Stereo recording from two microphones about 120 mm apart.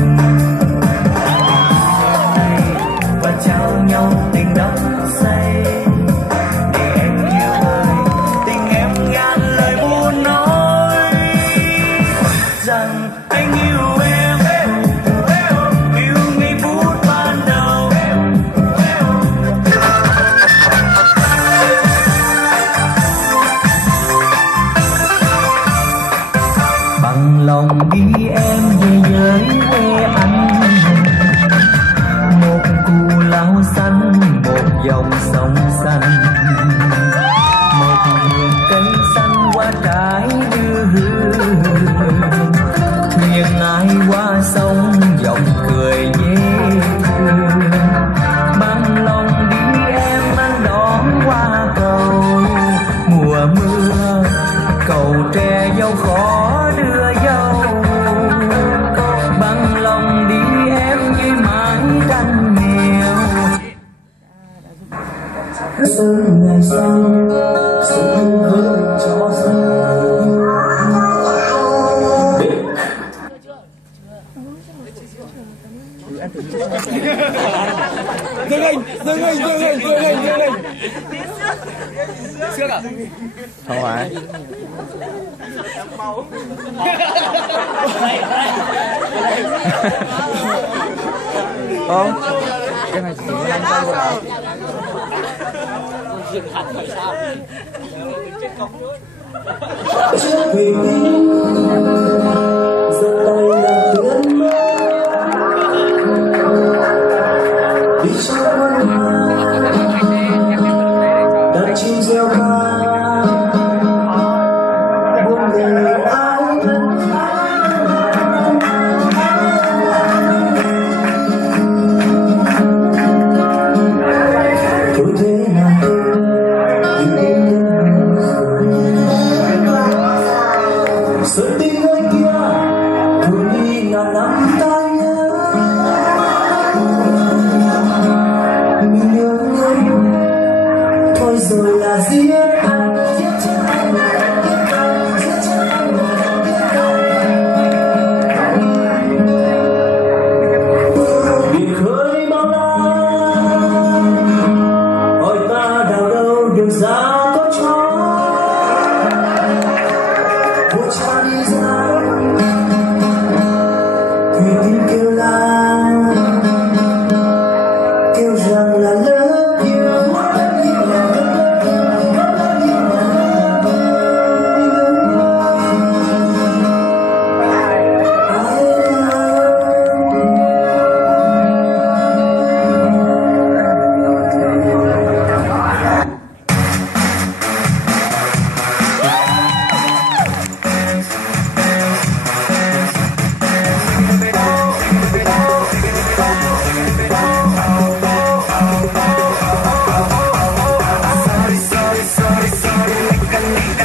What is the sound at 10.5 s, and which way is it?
Music, 25° right (ahead or behind).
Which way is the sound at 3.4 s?
40° right (ahead or behind).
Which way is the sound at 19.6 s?
35° right (ahead or behind).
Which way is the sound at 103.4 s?
60° right (ahead or behind).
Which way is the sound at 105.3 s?
25° right (ahead or behind).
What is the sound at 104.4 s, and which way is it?
Music, 35° right (ahead or behind).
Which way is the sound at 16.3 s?
30° right (ahead or behind).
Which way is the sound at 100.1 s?
25° right (ahead or behind).